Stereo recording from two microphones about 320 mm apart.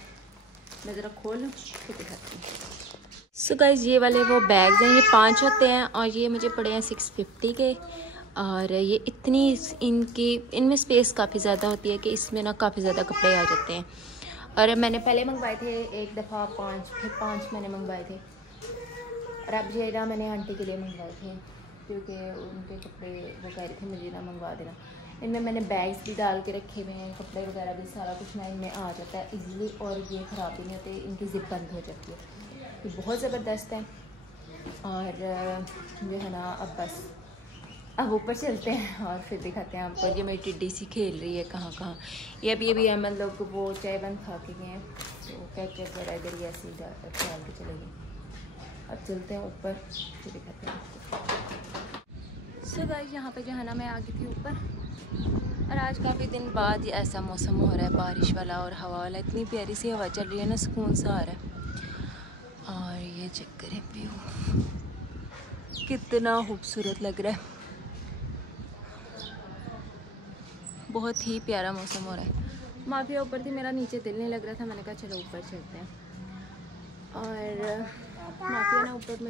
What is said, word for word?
मैं ज़रा खोल लूँ फिर दिखाती हूँ। सो गाइस ये वाले वो बैग्स हैं, ये पाँच होते हैं और ये मुझे पड़े हैं सिक्स फिफ्टी के। और ये इतनी इनकी इनमें स्पेस काफ़ी ज़्यादा होती है कि इसमें ना काफ़ी ज़्यादा कपड़े आ जाते हैं। और मैंने पहले मंगवाए थे एक दफ़ा पाँच, फिर पाँच मैंने मंगवाए थे और अब ये ना मैंने आंटी के लिए मंगवाए थे क्योंकि उनके कपड़े वो कह रहे थे मुझे ना मंगवा देना। इनमें मैंने बैग्स भी डाल के रखे हुए हैं, कपड़े वगैरह भी सारा कुछ ना इनमें आ जाता है इजीली और ये ख़राब भी नहीं होते, इनकी ज़िप बंद हो जाती है। ये बहुत ज़बरदस्त है। और जो है ना अब बस अब ऊपर चलते हैं और फिर दिखाते हैं आपको। ये मेरी टिड्डी सी खेल रही है कहाँ कहाँ। ये अभी अभी अहमद लोग वो चाय बन खा के गए हैं तो कैचअप वगैरह इधर ही ऐसे ही डाल के चले गए। अब चलते हैं ऊपर फिर दिखाते हैं आपको। सो गाइस यहाँ पे जो है ना मैं आ गई थी ऊपर और आज काफ़ी दिन बाद ऐसा मौसम हो रहा है बारिश वाला और हवा वाला। इतनी प्यारी सी हवा चल रही है ना, सुकून सा आ रहा है। और ये चक्कर है व्यू कितना खूबसूरत लग रहा है, बहुत ही प्यारा मौसम हो रहा है। माफिया ऊपर थी, मेरा नीचे दिल नहीं लग रहा था, मैंने कहा चलो ऊपर चलते हैं। और माफिया ना ऊपर में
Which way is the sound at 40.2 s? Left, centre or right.
Centre.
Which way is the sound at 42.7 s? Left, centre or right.
Left.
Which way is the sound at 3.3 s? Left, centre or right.
Centre.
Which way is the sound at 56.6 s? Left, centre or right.
Centre.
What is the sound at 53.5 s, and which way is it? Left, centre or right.
Speech, centre.